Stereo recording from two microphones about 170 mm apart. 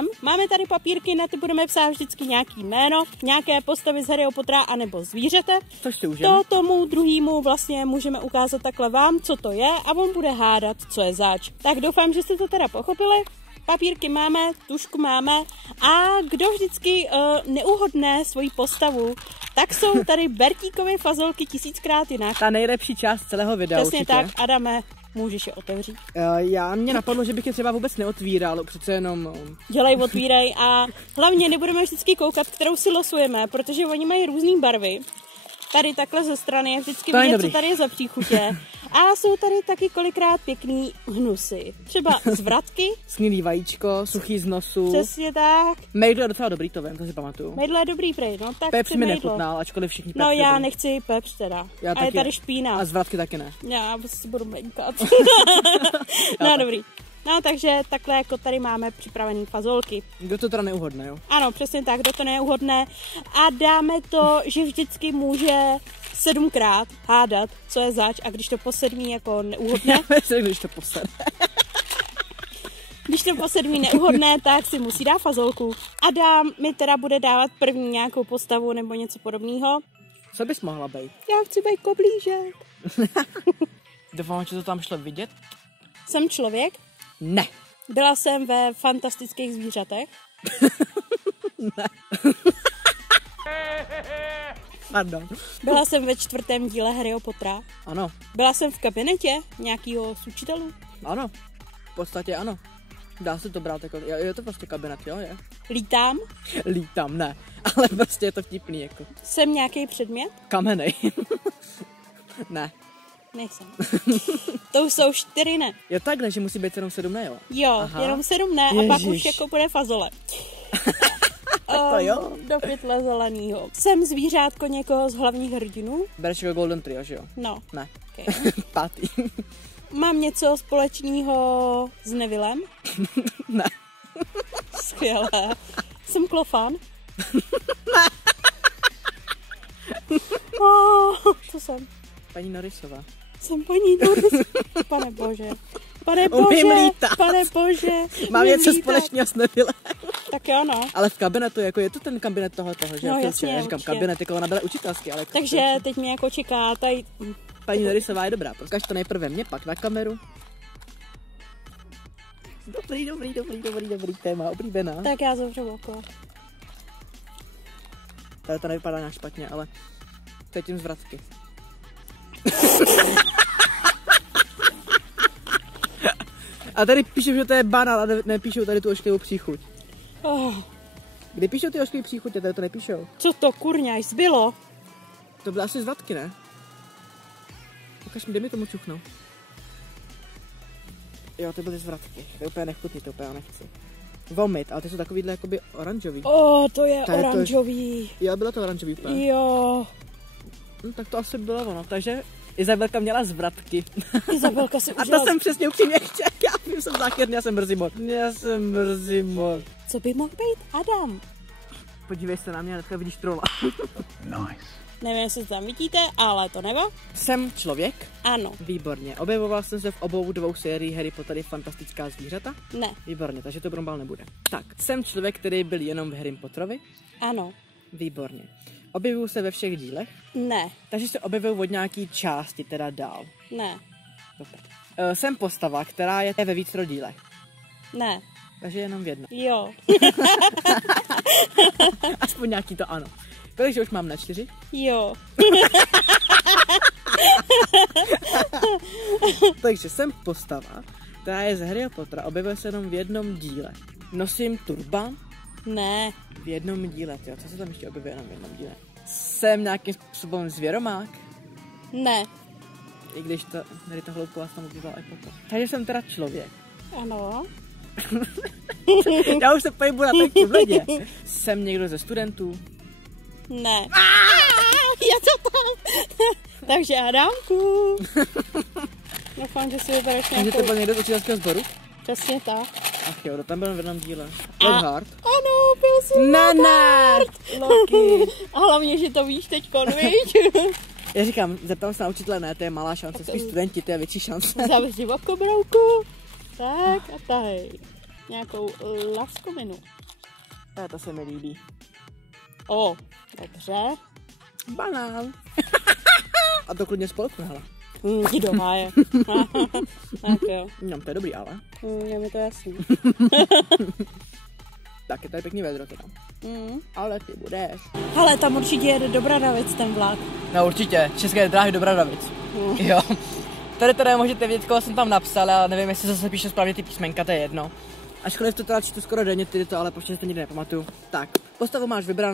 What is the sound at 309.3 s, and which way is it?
Speech, 45° left (ahead or behind).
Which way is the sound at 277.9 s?
20° left (ahead or behind).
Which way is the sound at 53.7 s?
45° left (ahead or behind).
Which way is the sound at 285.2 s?
55° left (ahead or behind).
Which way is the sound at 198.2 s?
20° left (ahead or behind).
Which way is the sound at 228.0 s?
10° left (ahead or behind).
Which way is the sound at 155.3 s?
50° left (ahead or behind).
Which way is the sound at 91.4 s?
Centre (ahead or behind).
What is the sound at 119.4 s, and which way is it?
Speech, 45° left (ahead or behind).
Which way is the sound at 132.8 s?
15° left (ahead or behind).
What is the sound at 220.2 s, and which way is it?
Speech, centre (ahead or behind).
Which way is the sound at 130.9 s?
55° left (ahead or behind).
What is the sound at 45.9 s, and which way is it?
Speech, 15° left (ahead or behind).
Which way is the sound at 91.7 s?
15° left (ahead or behind).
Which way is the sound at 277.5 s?
35° left (ahead or behind).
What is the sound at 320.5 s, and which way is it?
Speech, centre (ahead or behind).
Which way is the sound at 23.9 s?
50° left (ahead or behind).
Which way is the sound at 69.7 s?
15° left (ahead or behind).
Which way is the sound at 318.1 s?
45° left (ahead or behind).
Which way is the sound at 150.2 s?
40° left (ahead or behind).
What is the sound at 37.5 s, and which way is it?
Speech, 45° left (ahead or behind).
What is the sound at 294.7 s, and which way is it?
Speech, 45° left (ahead or behind).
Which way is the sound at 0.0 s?
40° left (ahead or behind).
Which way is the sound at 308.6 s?
40° left (ahead or behind).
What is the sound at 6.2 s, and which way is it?
Speech, 45° left (ahead or behind).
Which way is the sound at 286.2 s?
20° left (ahead or behind).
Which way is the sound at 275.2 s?
50° left (ahead or behind).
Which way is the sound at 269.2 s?
10° left (ahead or behind).